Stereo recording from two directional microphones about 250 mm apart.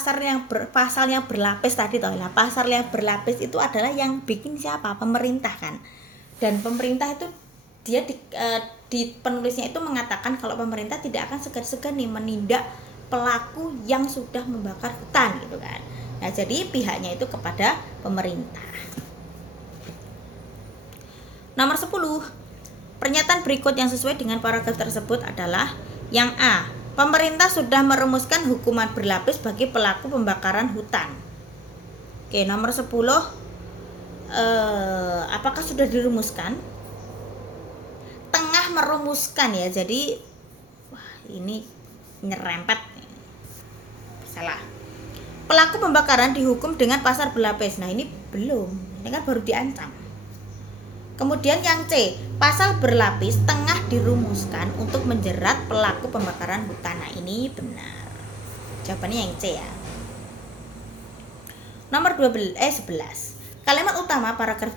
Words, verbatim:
pasar yang ber, pasal yang berlapis tadi toh lah. Pasal yang berlapis itu adalah yang bikin siapa? Pemerintah kan. Dan pemerintah itu dia di, uh, di penulisnya itu mengatakan kalau pemerintah tidak akan segan-segan nih menindak pelaku yang sudah membakar hutan gitu kan. Nah, jadi pihaknya itu kepada pemerintah. Nomor sepuluh. Pernyataan berikut yang sesuai dengan paragraf tersebut adalah yang A. Pemerintah sudah merumuskan hukuman berlapis bagi pelaku pembakaran hutan. Oke, nomor sepuluh. Eh, apakah sudah dirumuskan? Tengah merumuskan ya. Jadi wah, ini nyerempet. Salah. Pelaku pembakaran dihukum dengan pasal berlapis. Nah, ini belum. Ini kan baru diancam. Kemudian yang C, pasal berlapis tengah dirumuskan untuk menjerat pelaku pembakaran hutan. Nah, ini benar. Jawabannya yang C ya. Nomor dua belas eh sebelas. Kalimat utama paragraf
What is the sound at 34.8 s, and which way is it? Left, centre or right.
Speech, left.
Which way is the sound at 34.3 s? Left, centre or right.
Centre.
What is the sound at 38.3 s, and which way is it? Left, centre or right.
A woman's voice, centre.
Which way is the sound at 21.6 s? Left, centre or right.
Centre.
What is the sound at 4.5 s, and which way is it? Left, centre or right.
A woman's voice, left.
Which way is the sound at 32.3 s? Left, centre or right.
Centre.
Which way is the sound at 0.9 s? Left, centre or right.
Left.